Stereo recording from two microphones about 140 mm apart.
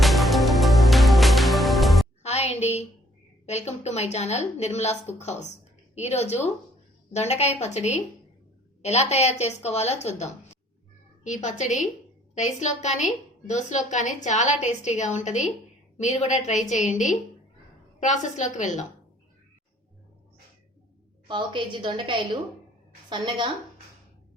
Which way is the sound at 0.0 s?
Centre (ahead or behind).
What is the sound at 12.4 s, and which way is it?
A woman's voice, 60° left (ahead or behind).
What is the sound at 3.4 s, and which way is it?
A woman's voice, 50° left (ahead or behind).